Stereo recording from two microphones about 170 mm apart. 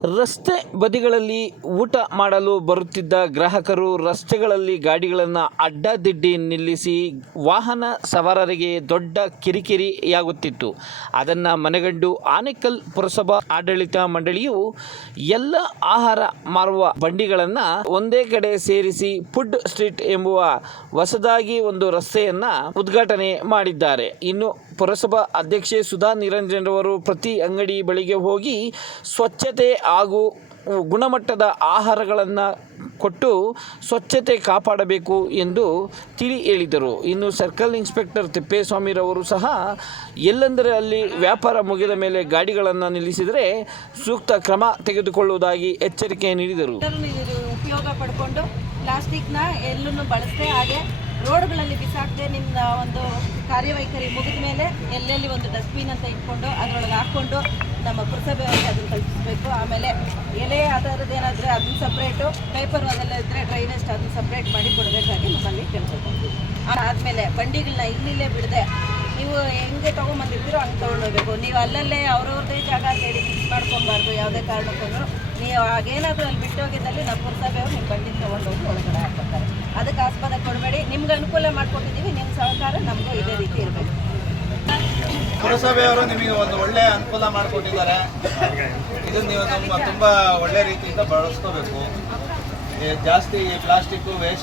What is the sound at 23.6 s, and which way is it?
Speech, 40° right (ahead or behind).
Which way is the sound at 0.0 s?
40° right (ahead or behind).